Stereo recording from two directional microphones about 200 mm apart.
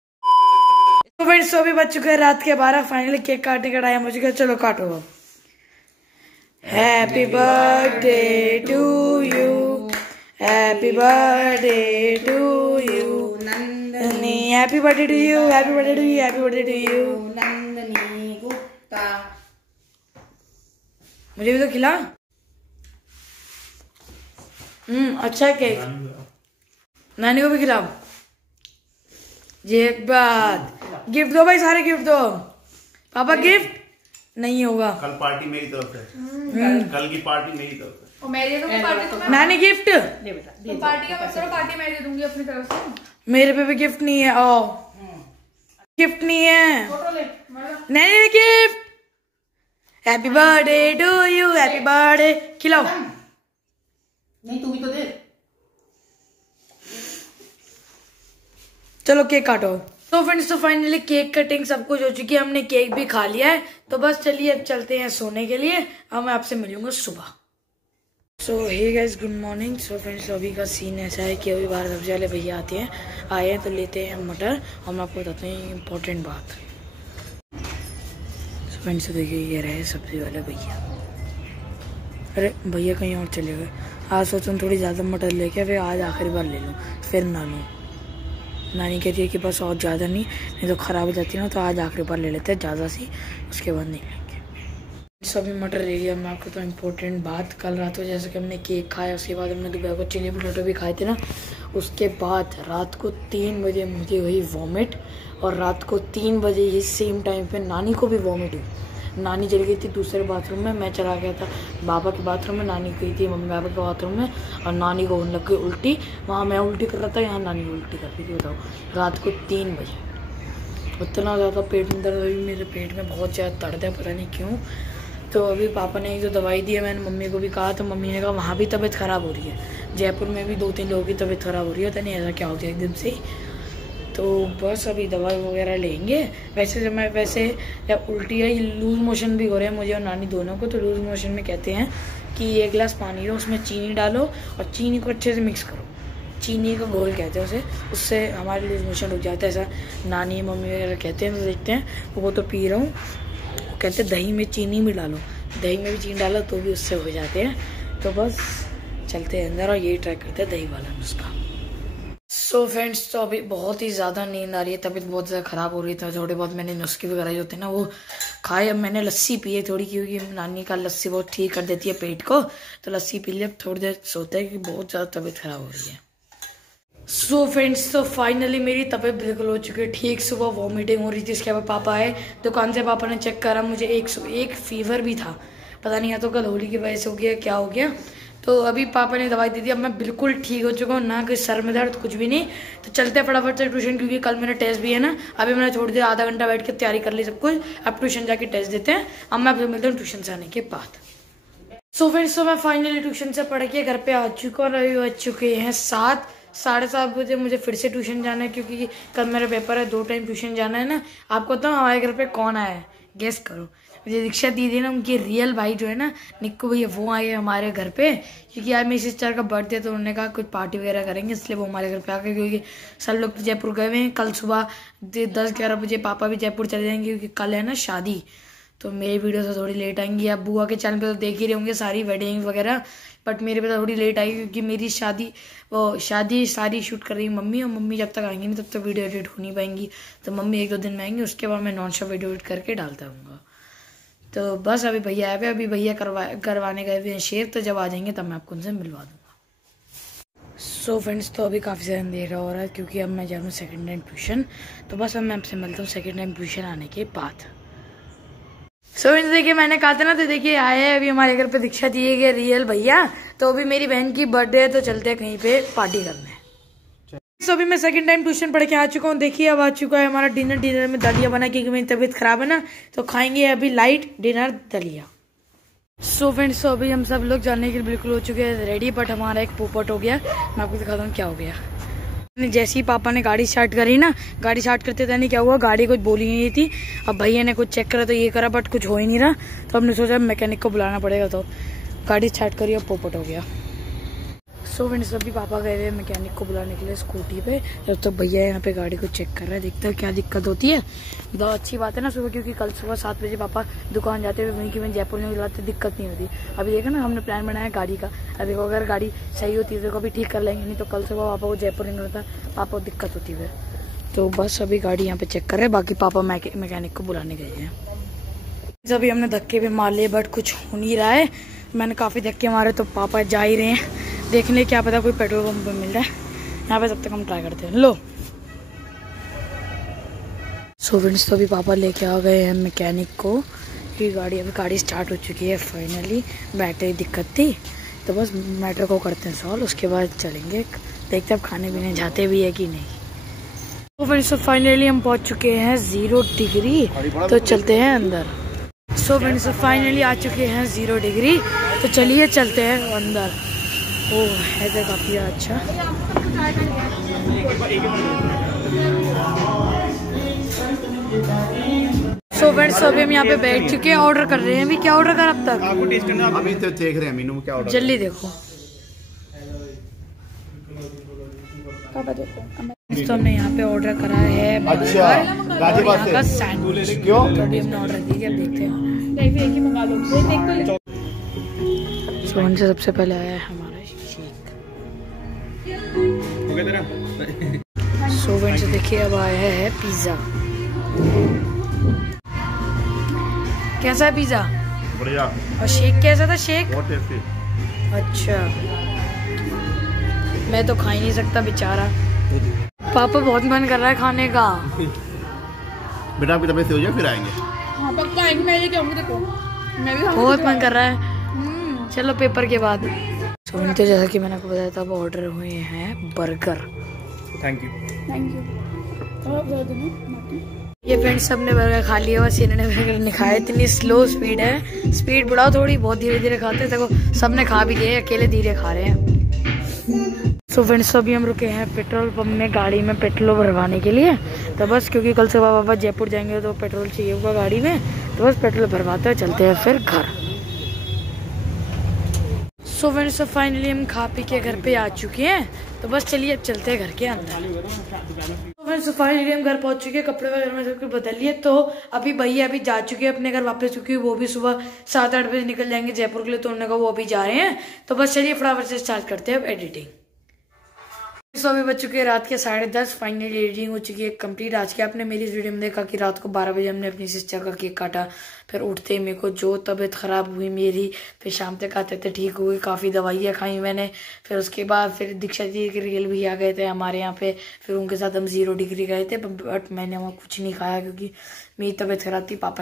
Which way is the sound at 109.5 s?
10° right (ahead or behind).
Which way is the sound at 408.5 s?
5° left (ahead or behind).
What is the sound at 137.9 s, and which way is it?
A woman's voice, 5° left (ahead or behind).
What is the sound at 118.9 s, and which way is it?
Speech, 5° right (ahead or behind).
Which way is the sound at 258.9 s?
5° left (ahead or behind).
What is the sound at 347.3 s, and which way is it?
Speech, centre (ahead or behind).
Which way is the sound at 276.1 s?
Centre (ahead or behind).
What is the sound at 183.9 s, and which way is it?
A woman's voice, centre (ahead or behind).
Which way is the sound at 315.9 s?
20° left (ahead or behind).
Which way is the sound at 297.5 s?
30° left (ahead or behind).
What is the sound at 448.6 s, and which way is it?
A woman's voice, 10° right (ahead or behind).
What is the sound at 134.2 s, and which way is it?
A woman's voice, centre (ahead or behind).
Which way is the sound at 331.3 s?
40° right (ahead or behind).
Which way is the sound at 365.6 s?
45° left (ahead or behind).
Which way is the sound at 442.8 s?
5° right (ahead or behind).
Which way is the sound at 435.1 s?
20° right (ahead or behind).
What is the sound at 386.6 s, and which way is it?
Music, 65° left (ahead or behind).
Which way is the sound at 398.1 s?
Centre (ahead or behind).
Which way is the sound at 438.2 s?
10° left (ahead or behind).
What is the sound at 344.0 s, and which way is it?
Speech, 5° left (ahead or behind).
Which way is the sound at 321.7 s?
5° left (ahead or behind).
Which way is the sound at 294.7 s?
Centre (ahead or behind).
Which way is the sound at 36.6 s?
Centre (ahead or behind).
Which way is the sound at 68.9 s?
5° right (ahead or behind).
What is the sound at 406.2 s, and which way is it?
A woman's voice, 5° left (ahead or behind).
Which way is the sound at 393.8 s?
5° right (ahead or behind).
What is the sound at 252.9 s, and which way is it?
Speech, centre (ahead or behind).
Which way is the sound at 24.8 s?
Centre (ahead or behind).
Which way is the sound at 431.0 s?
5° right (ahead or behind).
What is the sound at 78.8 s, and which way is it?
Speech, 5° right (ahead or behind).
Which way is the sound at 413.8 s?
20° right (ahead or behind).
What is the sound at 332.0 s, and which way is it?
Speech, 20° right (ahead or behind).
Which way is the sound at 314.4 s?
5° left (ahead or behind).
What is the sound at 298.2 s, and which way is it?
Speech, 15° left (ahead or behind).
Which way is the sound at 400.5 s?
Centre (ahead or behind).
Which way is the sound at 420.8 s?
Centre (ahead or behind).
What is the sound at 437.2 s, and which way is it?
A woman's voice, centre (ahead or behind).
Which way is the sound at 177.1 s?
Centre (ahead or behind).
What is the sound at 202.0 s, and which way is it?
A woman's voice, 5° right (ahead or behind).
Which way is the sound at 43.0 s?
Centre (ahead or behind).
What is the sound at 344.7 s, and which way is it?
Speech, 10° left (ahead or behind).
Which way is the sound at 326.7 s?
10° right (ahead or behind).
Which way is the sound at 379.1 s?
35° left (ahead or behind).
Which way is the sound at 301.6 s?
5° left (ahead or behind).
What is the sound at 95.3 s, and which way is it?
Speech, centre (ahead or behind).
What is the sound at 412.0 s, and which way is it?
A woman's voice, 5° left (ahead or behind).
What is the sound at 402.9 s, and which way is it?
A woman's voice, 5° left (ahead or behind).